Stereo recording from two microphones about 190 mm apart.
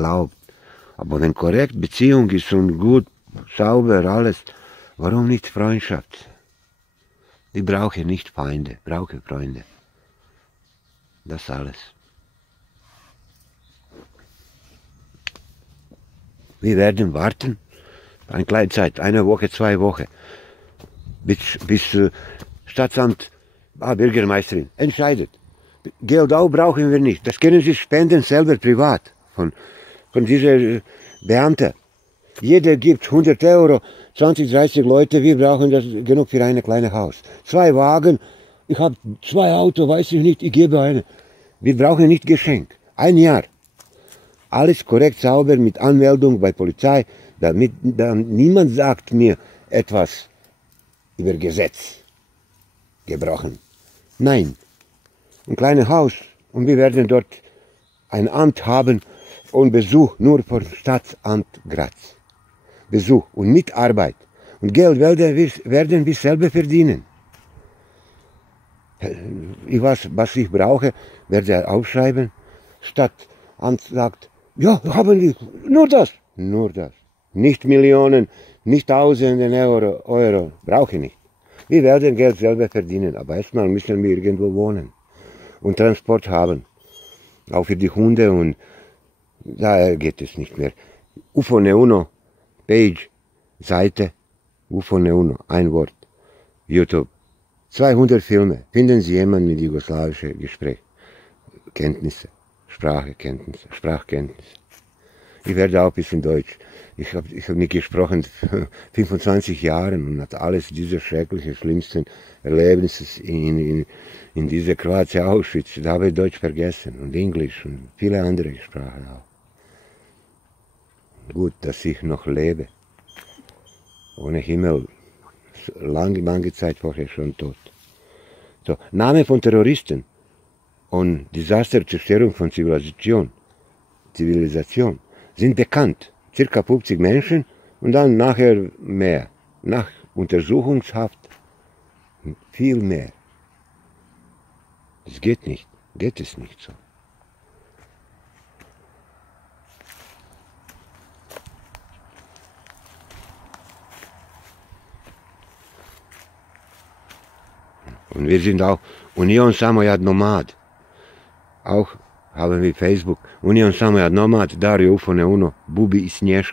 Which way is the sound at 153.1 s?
5° left (ahead or behind).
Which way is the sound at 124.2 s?
10° right (ahead or behind).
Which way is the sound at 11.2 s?
5° left (ahead or behind).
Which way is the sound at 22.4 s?
5° left (ahead or behind).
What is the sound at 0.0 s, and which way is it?
Speech, 15° left (ahead or behind).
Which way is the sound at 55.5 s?
15° right (ahead or behind).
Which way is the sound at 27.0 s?
5° right (ahead or behind).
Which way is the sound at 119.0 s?
15° right (ahead or behind).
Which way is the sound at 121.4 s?
20° right (ahead or behind).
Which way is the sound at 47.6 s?
15° right (ahead or behind).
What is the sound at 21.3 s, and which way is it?
Speech, 15° left (ahead or behind).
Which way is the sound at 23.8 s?
10° left (ahead or behind).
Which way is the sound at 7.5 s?
Centre (ahead or behind).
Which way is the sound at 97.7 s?
20° right (ahead or behind).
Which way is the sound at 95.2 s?
15° right (ahead or behind).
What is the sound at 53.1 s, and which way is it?
Speech, 20° right (ahead or behind).